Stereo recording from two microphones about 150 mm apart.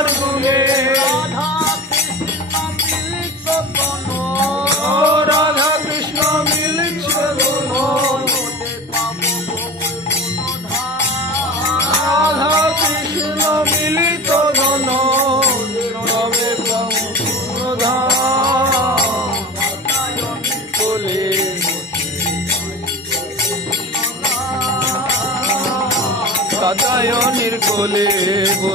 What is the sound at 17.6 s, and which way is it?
Music, 30° right (ahead or behind).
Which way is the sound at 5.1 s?
30° right (ahead or behind).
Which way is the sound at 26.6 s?
30° right (ahead or behind).